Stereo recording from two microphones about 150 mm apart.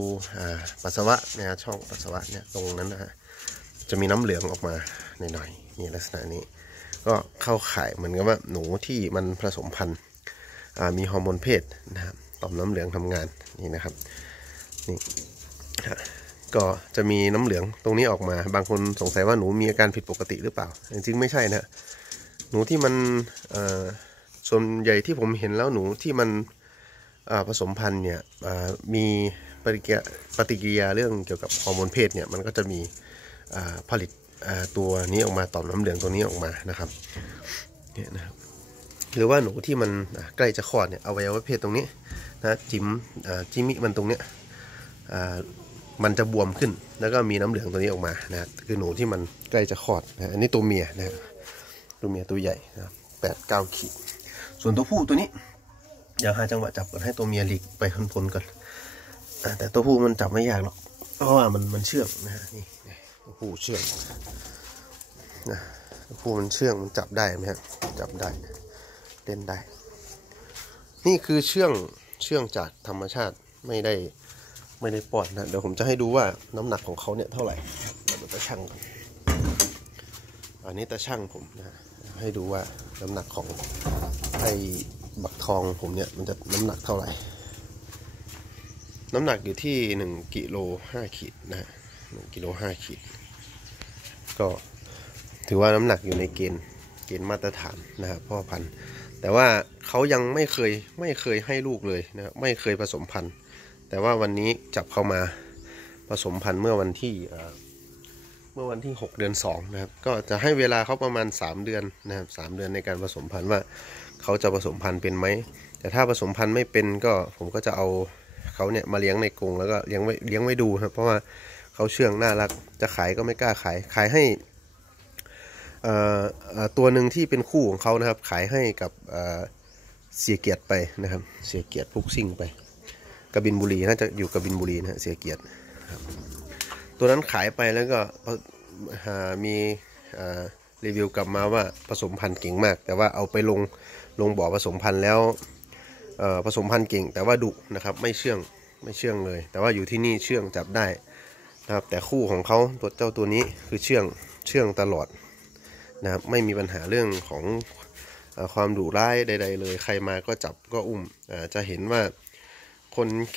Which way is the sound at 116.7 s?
10° right (ahead or behind).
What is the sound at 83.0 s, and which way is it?
Speech, 25° right (ahead or behind).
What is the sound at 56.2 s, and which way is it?
Speech, 10° left (ahead or behind).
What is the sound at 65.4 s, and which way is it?
Speech, 25° right (ahead or behind).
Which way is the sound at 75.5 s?
35° right (ahead or behind).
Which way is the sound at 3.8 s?
10° right (ahead or behind).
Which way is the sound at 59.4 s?
15° right (ahead or behind).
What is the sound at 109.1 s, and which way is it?
Speech, 20° right (ahead or behind).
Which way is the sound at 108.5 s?
10° right (ahead or behind).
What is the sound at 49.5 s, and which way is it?
Speech, 35° right (ahead or behind).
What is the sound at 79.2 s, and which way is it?
Mechanisms, 20° right (ahead or behind).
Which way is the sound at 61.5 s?
25° right (ahead or behind).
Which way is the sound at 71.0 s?
Centre (ahead or behind).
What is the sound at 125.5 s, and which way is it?
Speech, 20° right (ahead or behind).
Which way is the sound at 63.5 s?
40° right (ahead or behind).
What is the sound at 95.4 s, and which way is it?
Speech, 10° right (ahead or behind).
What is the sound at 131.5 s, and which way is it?
Speech, 35° right (ahead or behind).